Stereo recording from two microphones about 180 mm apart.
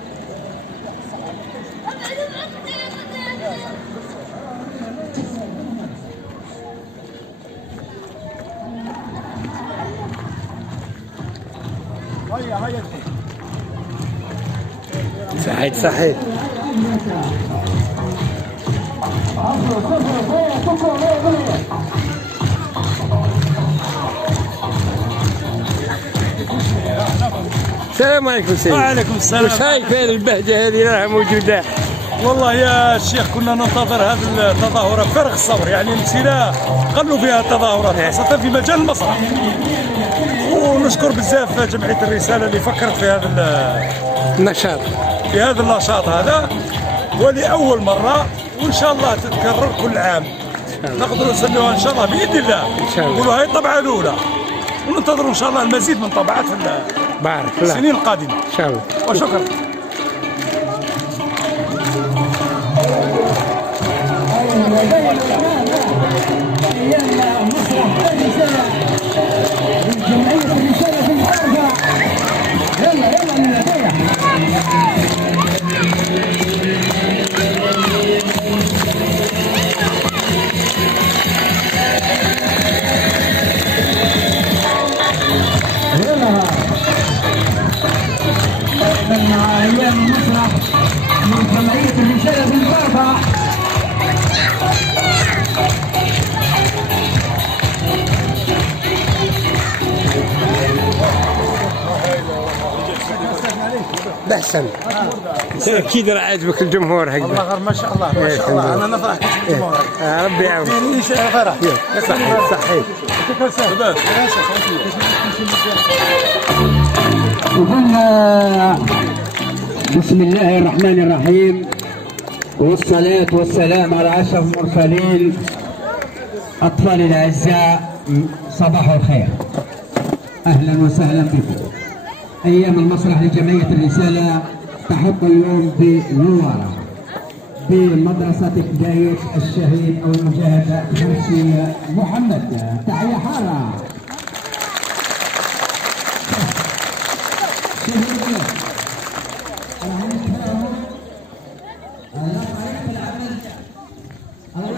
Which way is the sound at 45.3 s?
Centre (ahead or behind).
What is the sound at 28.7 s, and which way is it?
Speech, centre (ahead or behind).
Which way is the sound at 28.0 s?
15° right (ahead or behind).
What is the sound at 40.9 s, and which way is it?
Speech, centre (ahead or behind).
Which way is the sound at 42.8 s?
Centre (ahead or behind).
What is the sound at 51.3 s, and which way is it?
A man's voice, centre (ahead or behind).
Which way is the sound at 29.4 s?
25° right (ahead or behind).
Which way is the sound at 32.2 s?
5° left (ahead or behind).